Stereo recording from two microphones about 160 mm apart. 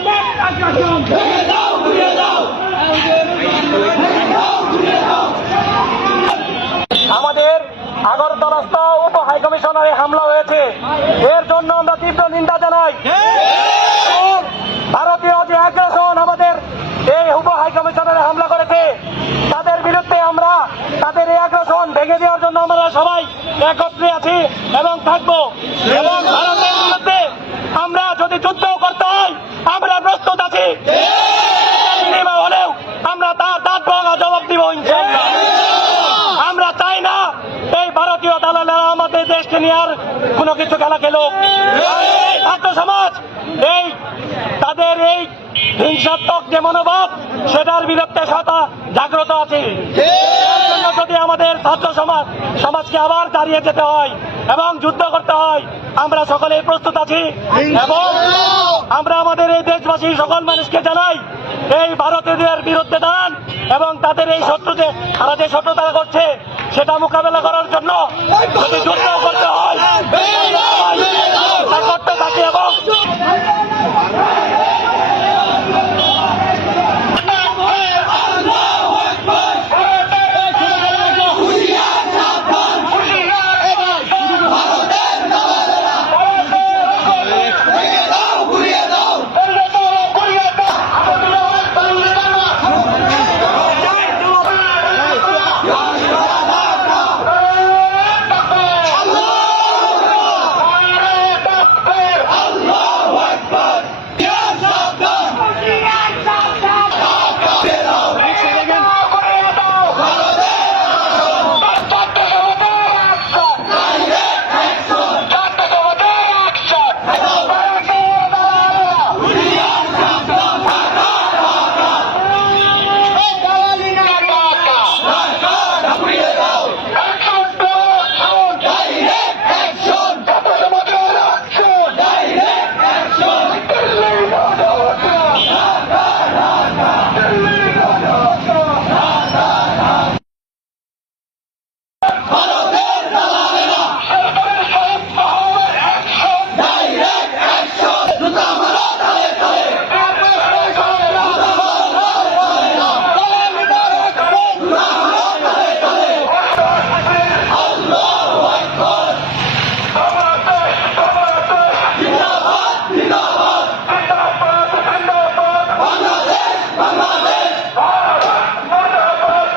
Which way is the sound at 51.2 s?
15° left (ahead or behind).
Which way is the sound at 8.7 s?
25° left (ahead or behind).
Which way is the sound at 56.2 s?
15° left (ahead or behind).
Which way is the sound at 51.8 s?
5° left (ahead or behind).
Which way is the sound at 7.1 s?
25° left (ahead or behind).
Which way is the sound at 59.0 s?
15° left (ahead or behind).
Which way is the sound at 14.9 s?
25° left (ahead or behind).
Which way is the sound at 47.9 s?
10° left (ahead or behind).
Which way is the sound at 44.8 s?
45° left (ahead or behind).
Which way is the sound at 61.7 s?
5° left (ahead or behind).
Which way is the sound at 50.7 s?
10° left (ahead or behind).